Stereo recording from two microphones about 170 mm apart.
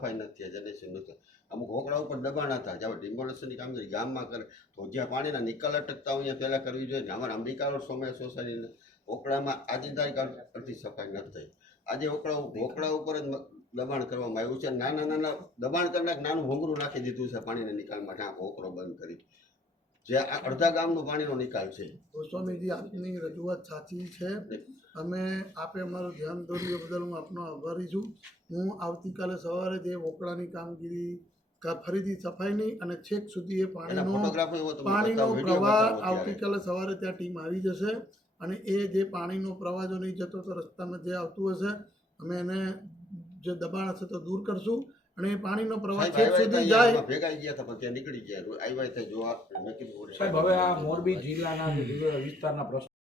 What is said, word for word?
Phi નથી generation નથી અમુક હોકરા ઉપર દબાણ હતા જ્યારે ડિમોલેશનની કામગીરી ગામમાં કરે તો જ્યાં પાણીના નિકાલ અટકતા હોય ત્યાં પહેલાં કરવી જોઈએ. અમારા અંબિકા રોડ સોમૈયા સોસાયટીના હોકડામાં આજે તારીખ અડધી સફાઈ નથી થઈ. આજે હોકડા હોકડા ઉપર જ દબાણ કરવામાં આવ્યું છે. નાના નાના દબાણ કરનાર નાનું ભૂંગરું નાખી દીધું છે પાણીના નિકાલમાં જ્યાં હોકરો બંધ કરી જે અડધા ગામનો પાણીનો નિકાલ છે. તો સ્વામીજી આપની રજૂઆત સાચી છે. અમે આપે અમારું ધ્યાન દોર્યું બદલ હું આપનો આભારી છું. હું આવતીકાલે સવારે જે વોકડાની કામગીરી ફરીથી સફાઈની અને છેક સુધી એ પાણીનો પાણીનો પ્રવાહ આવતીકાલે સવારે ત્યાં ટીમ આવી જશે અને એ જે પાણીનો પ્રવાહ જો નહીં જતો તો રસ્તામાં જે આવતું હશે અમે એને જે દબાણ હશે તો દૂર કરશું અને પાણીનો પ્રવાહ છેક સુધી જાય. ભેગા ગયા હતા પણ ત્યાં નીકળી ગયા આવ્યા થાય જોવા. સાહેબ હવે આ મોરબી જિલ્લાના વિસ્તારના પ્રશ્નો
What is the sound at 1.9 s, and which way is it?
Speech, 50° left (ahead or behind).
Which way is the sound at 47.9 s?
50° left (ahead or behind).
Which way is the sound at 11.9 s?
50° left (ahead or behind).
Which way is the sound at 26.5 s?
20° right (ahead or behind).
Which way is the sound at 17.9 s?
50° left (ahead or behind).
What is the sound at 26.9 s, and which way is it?
Speech, centre (ahead or behind).